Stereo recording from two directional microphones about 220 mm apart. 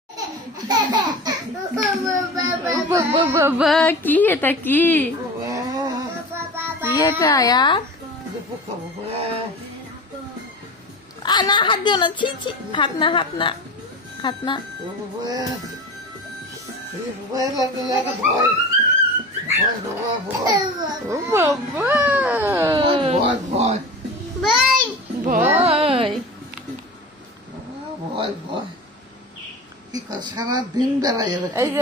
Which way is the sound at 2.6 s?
15° right (ahead or behind).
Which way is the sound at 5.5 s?
15° right (ahead or behind).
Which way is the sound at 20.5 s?
20° right (ahead or behind).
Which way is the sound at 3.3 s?
10° right (ahead or behind).